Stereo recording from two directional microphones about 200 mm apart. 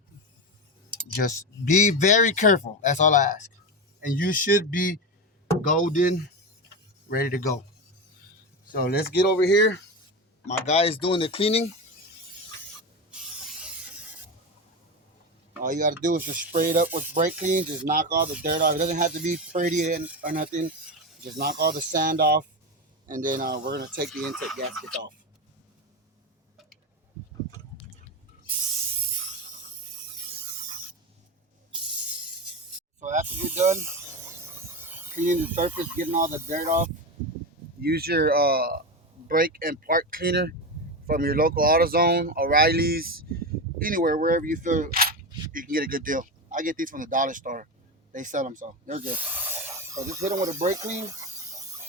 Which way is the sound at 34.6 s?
10° right (ahead or behind).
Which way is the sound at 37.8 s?
50° right (ahead or behind).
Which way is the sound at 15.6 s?
40° right (ahead or behind).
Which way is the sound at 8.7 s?
50° left (ahead or behind).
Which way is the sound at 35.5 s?
40° right (ahead or behind).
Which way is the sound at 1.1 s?
40° left (ahead or behind).